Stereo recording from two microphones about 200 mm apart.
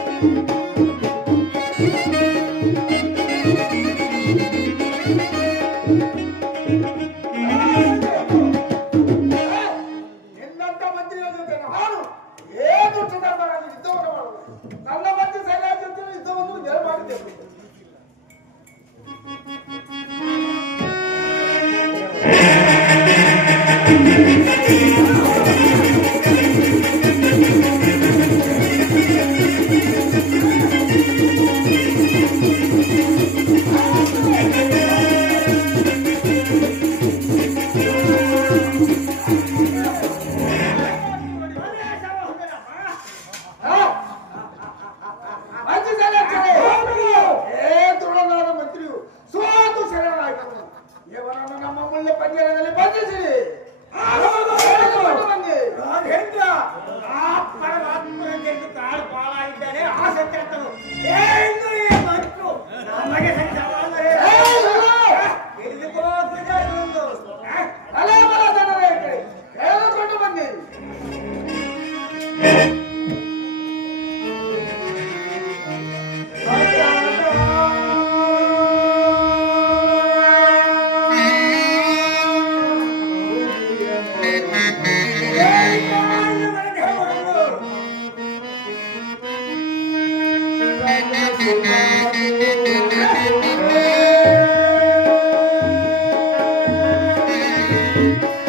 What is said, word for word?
Thank you.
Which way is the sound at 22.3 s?
40° left (ahead or behind).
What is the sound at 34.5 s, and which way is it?
Music, 40° left (ahead or behind).